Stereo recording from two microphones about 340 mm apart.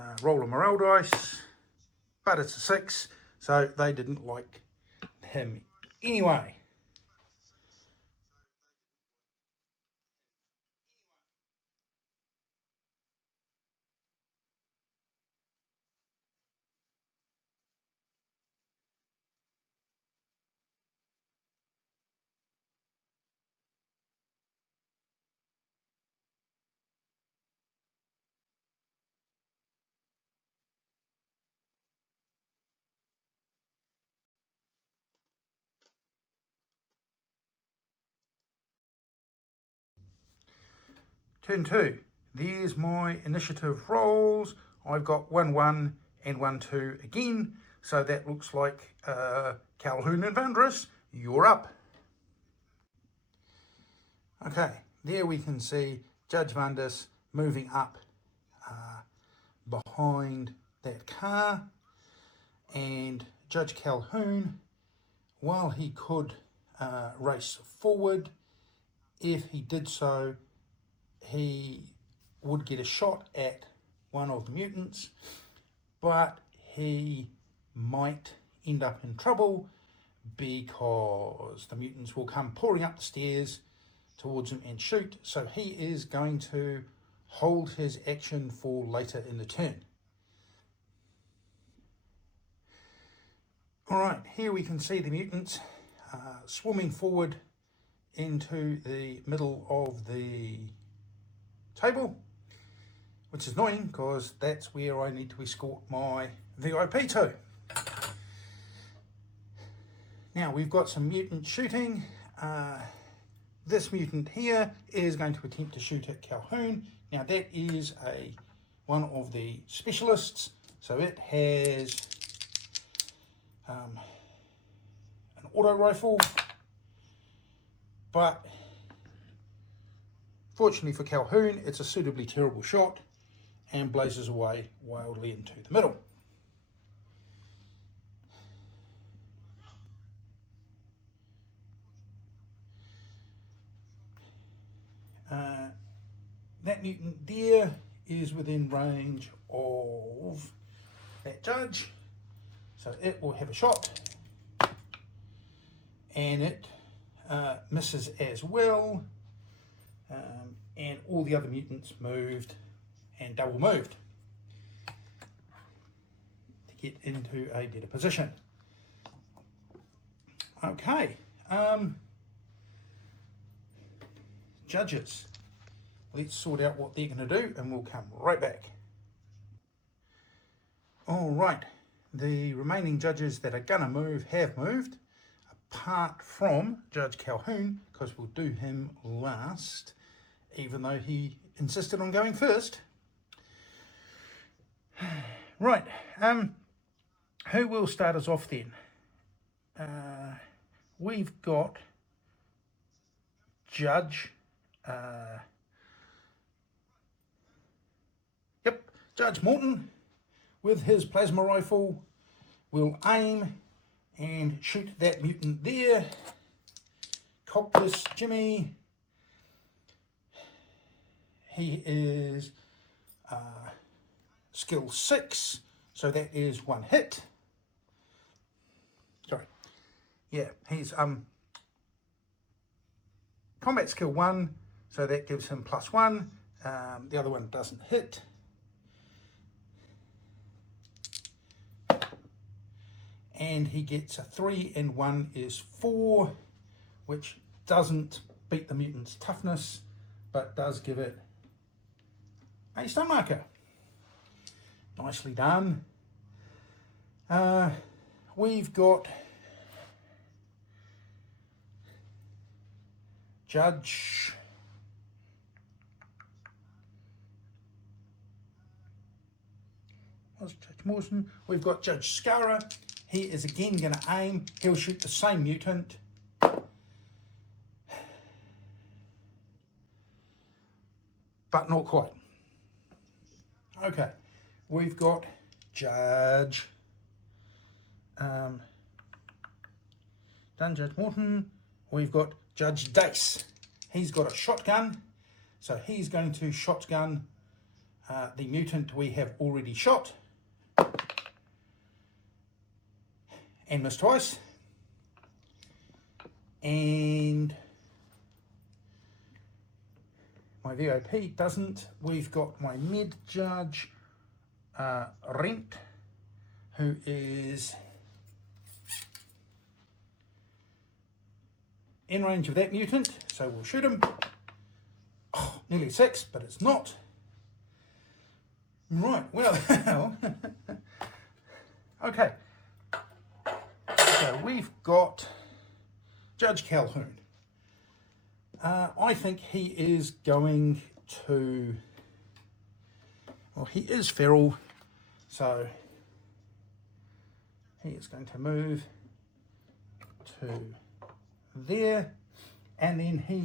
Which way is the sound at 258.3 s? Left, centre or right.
Left.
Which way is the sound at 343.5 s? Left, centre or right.
Centre.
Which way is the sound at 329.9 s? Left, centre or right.
Centre.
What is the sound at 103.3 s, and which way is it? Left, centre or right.
Speech, centre.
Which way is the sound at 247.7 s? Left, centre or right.
Centre.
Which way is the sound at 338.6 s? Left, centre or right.
Centre.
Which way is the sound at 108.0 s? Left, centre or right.
Centre.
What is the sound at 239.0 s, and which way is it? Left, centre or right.
Snort, centre.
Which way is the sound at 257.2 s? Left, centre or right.
Centre.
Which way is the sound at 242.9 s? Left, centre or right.
Centre.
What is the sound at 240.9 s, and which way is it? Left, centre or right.
Typing, centre.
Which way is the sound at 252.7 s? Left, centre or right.
Centre.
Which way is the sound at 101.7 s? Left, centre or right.
Centre.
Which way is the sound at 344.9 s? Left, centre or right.
Left.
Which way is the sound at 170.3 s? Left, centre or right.
Left.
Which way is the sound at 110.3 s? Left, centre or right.
Centre.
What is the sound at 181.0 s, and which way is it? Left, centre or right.
Speech, centre.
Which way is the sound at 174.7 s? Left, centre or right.
Left.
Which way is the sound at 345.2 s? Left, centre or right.
Centre.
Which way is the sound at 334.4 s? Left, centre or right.
Centre.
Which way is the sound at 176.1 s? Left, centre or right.
Centre.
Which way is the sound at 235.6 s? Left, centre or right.
Centre.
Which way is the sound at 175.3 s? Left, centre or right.
Centre.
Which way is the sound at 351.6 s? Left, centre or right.
Centre.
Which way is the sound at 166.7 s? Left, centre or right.
Left.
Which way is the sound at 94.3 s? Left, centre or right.
Centre.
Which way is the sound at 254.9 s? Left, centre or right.
Centre.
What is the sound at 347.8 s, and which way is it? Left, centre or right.
Speech, centre.